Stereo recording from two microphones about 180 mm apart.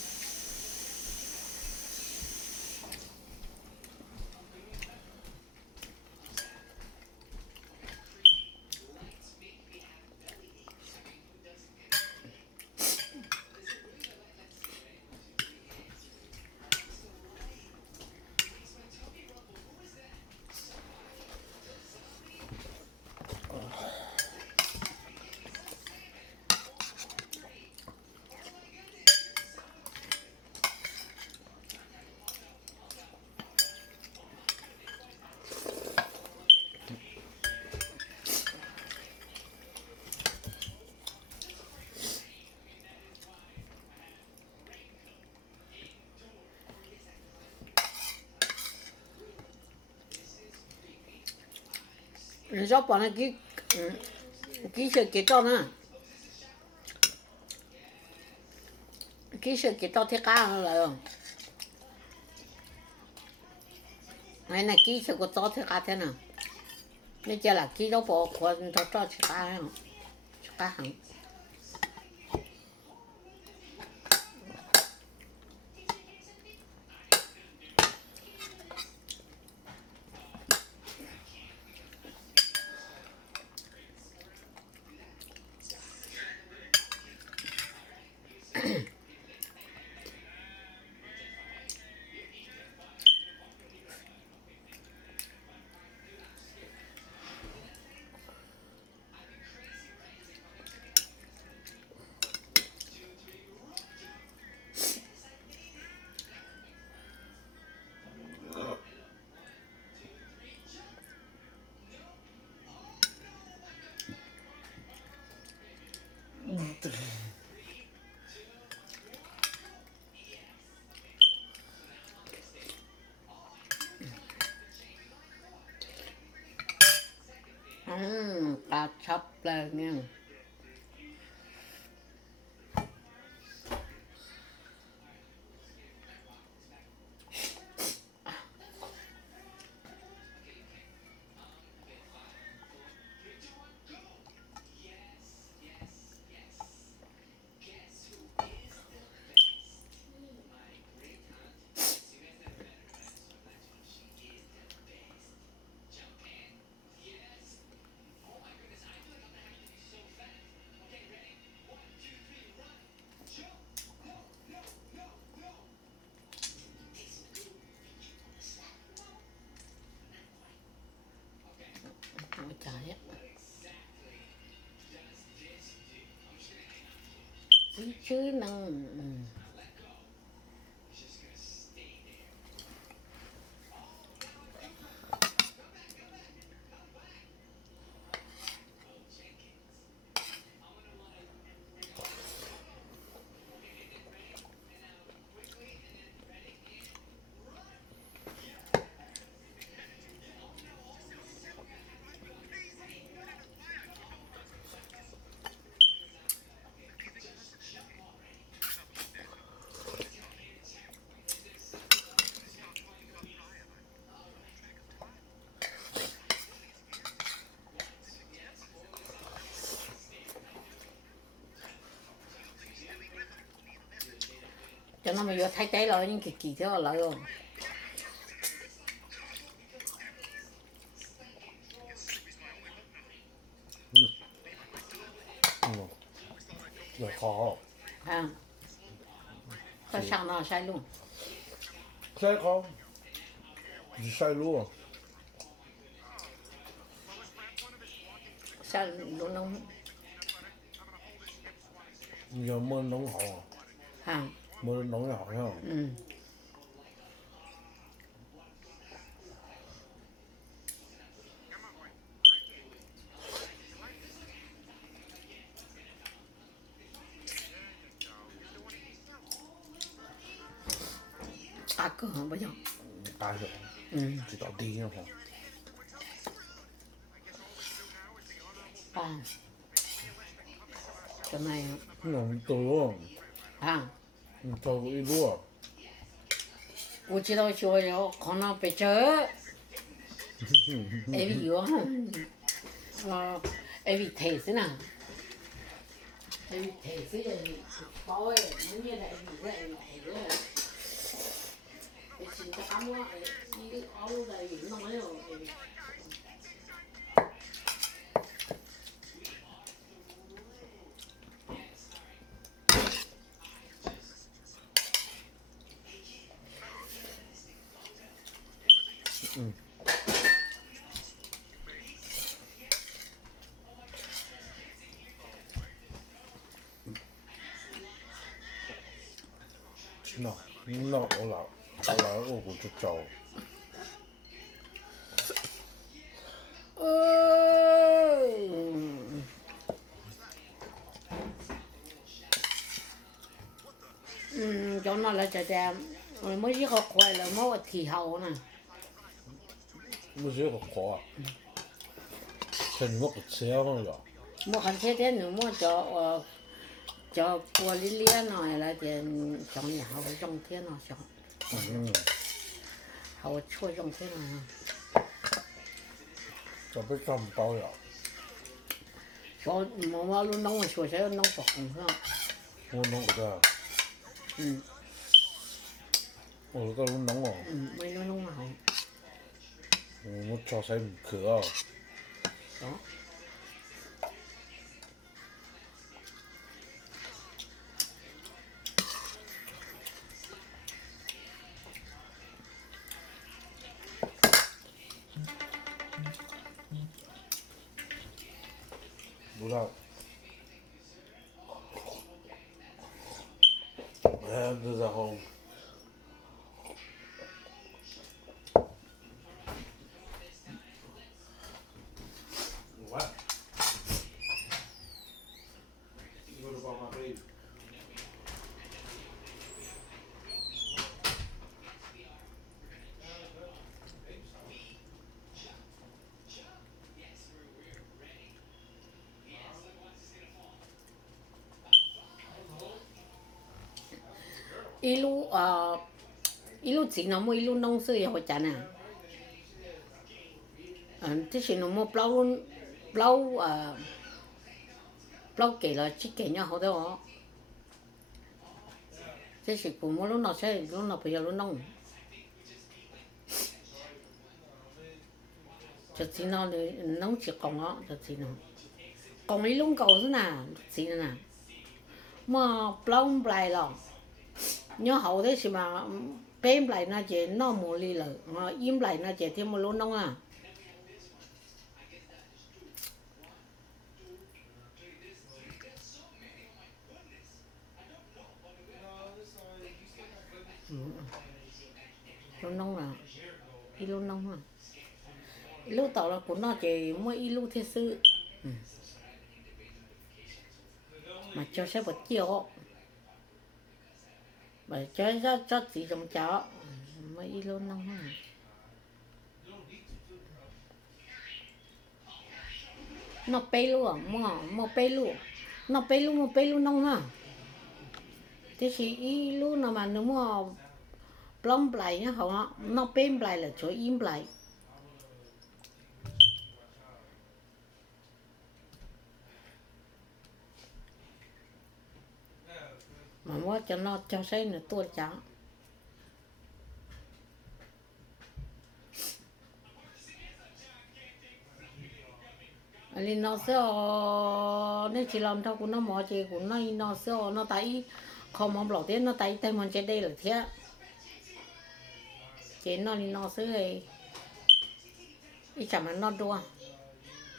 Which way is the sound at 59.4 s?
10° right (ahead or behind).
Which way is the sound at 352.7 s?
30° right (ahead or behind).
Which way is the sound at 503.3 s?
10° right (ahead or behind).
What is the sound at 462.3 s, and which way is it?
Speech, 10° right (ahead or behind).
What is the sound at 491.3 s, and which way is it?
Speech, 10° right (ahead or behind).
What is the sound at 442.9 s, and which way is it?
Speech, 10° right (ahead or behind).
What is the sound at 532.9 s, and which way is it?
A man's voice, 10° right (ahead or behind).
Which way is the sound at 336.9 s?
20° right (ahead or behind).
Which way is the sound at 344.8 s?
10° right (ahead or behind).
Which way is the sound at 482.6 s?
10° right (ahead or behind).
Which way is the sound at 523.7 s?
10° right (ahead or behind).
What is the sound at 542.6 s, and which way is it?
Speech, 10° right (ahead or behind).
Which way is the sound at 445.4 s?
10° right (ahead or behind).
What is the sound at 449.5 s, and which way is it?
Speech, 10° right (ahead or behind).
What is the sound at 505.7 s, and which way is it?
Speech, 10° right (ahead or behind).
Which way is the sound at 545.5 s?
10° right (ahead or behind).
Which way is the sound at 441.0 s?
10° right (ahead or behind).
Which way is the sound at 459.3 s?
10° right (ahead or behind).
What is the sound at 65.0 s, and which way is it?
Speech, 10° right (ahead or behind).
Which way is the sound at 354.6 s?
10° right (ahead or behind).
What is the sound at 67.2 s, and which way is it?
Speech, 10° right (ahead or behind).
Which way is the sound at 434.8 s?
10° right (ahead or behind).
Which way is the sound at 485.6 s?
10° right (ahead or behind).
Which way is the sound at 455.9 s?
10° right (ahead or behind).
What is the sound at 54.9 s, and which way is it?
Speech, 10° right (ahead or behind).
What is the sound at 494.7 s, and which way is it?
Speech, 10° right (ahead or behind).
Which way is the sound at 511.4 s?
10° right (ahead or behind).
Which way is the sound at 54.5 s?
10° right (ahead or behind).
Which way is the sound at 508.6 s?
10° right (ahead or behind).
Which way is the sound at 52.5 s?
10° right (ahead or behind).